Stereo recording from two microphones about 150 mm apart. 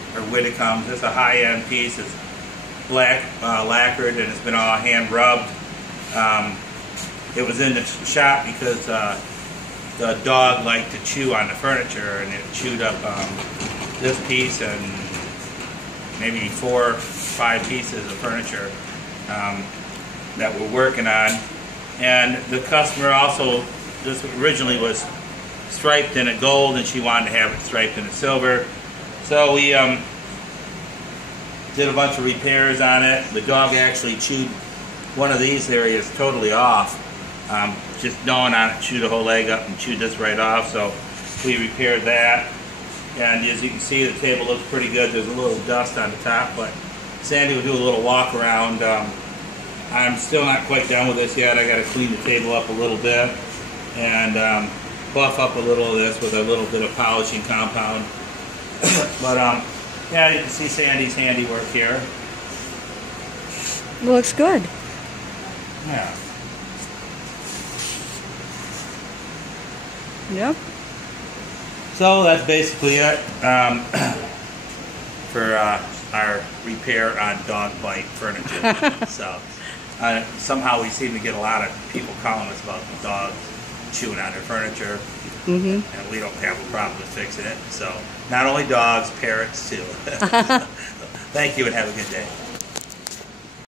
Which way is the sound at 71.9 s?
50° left (ahead or behind).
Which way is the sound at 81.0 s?
10° left (ahead or behind).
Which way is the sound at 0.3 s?
20° left (ahead or behind).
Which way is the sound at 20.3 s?
Centre (ahead or behind).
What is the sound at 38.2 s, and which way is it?
Speech, centre (ahead or behind).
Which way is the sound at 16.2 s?
5° left (ahead or behind).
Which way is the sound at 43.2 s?
25° left (ahead or behind).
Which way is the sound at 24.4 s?
15° left (ahead or behind).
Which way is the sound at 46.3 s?
20° left (ahead or behind).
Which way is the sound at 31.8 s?
20° left (ahead or behind).